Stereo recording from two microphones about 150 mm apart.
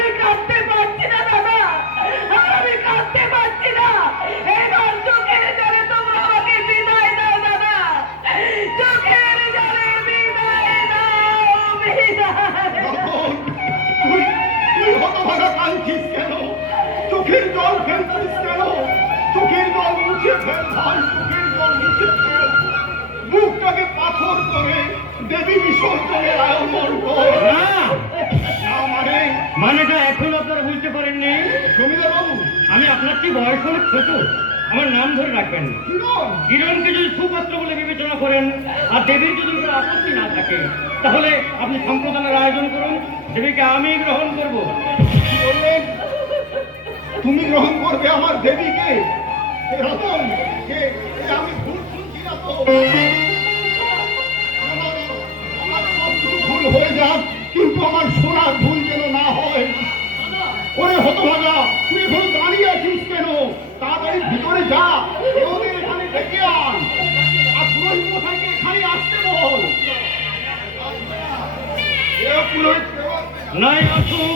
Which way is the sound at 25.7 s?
55° right (ahead or behind).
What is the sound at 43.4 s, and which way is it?
Speech, 55° right (ahead or behind).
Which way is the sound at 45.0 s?
60° right (ahead or behind).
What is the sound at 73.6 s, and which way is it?
Speech, 60° right (ahead or behind).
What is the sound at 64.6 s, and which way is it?
Speech, 60° right (ahead or behind).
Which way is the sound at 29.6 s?
55° right (ahead or behind).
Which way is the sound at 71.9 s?
60° right (ahead or behind).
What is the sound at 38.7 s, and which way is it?
Music, 55° right (ahead or behind).